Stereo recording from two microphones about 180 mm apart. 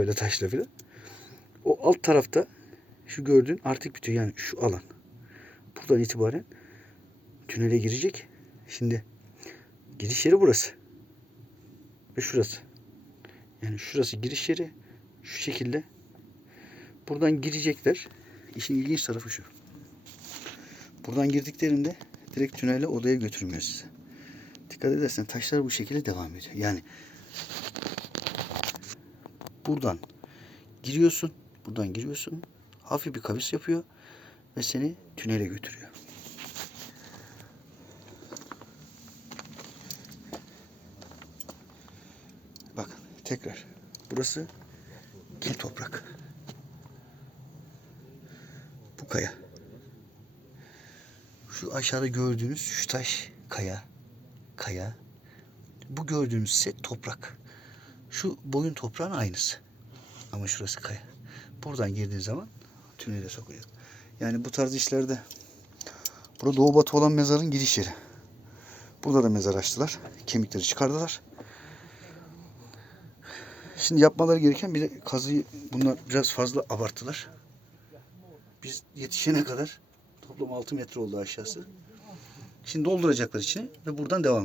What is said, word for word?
böyle taşla falan. O alt tarafta şu gördüğün artık bitiyor. Yani şu alan. Buradan itibaren tünele girecek. Şimdi giriş yeri burası. Ve şurası. Yani şurası giriş yeri. Şu şekilde. Buradan girecekler. İşin ilginç tarafı şu. Buradan girdiklerinde direkt tünelle odaya götürmüyor size. Dikkat edersen taşlar bu şekilde devam ediyor. Yani buradan giriyorsun. Buradan giriyorsun. Hafif bir kavis yapıyor. Ve seni tünele götürüyor. Bakın tekrar. Burası kil toprak. Bu kaya. Şu aşağıda gördüğünüz şu taş kaya. Kaya. Bu gördüğünüz ise toprak. Şu boyun toprağın aynısı. Ama şurası kaya. Buradan girdiğin zaman tünele sokuyor. Yani bu tarz işlerde burada doğu batı olan mezarın giriş yeri. Burada da mezar açtılar. Kemikleri çıkardılar. Şimdi yapmaları gereken bir de kazıyı bunlar biraz fazla abarttılar. Biz yetişene kadar toplam altı metre oldu aşağısı. Şimdi dolduracaklar içine ve buradan devam edecek.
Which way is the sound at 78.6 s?
15° right (ahead or behind).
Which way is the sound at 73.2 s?
Centre (ahead or behind).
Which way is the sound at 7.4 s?
10° right (ahead or behind).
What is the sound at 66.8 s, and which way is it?
Speech, 10° left (ahead or behind).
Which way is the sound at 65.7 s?
Centre (ahead or behind).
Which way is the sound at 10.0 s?
10° right (ahead or behind).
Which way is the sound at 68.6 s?
10° left (ahead or behind).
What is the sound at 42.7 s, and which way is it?
Speech, 5° left (ahead or behind).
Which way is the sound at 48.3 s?
20° left (ahead or behind).